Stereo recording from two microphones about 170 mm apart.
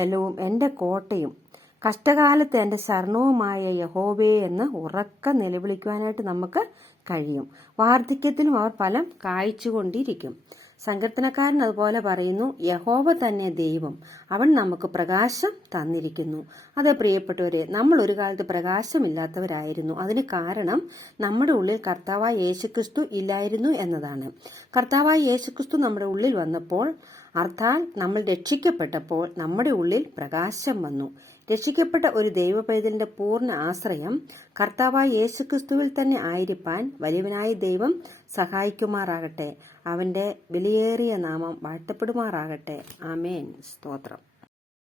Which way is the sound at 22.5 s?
25° right (ahead or behind).